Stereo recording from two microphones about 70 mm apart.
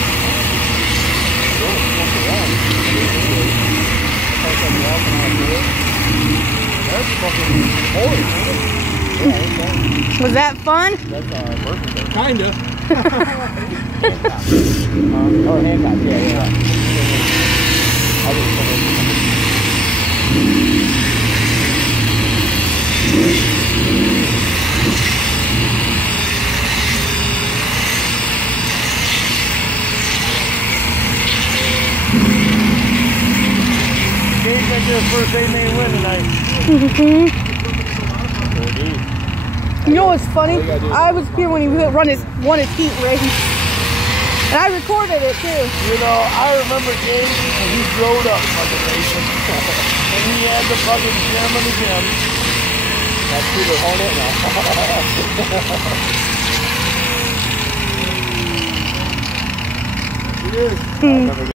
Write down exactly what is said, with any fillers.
Was that fun? That's uh, birthday. Kinda. um, oh, handcuffs, yeah, yeah. I'll just put it. James went to his first eight man win tonight. Mm-hmm. You know what's funny? I was here when he run his, won his heat race. And I recorded it too. You know, I remember James and he drove up fucking racing. And he had the fucking gem and the gem. That's who they're on it now. It is. Mm.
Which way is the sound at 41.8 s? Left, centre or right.
Left.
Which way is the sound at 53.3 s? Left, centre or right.
Centre.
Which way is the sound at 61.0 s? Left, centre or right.
Left.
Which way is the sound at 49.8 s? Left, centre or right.
Centre.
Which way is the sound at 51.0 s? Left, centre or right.
Left.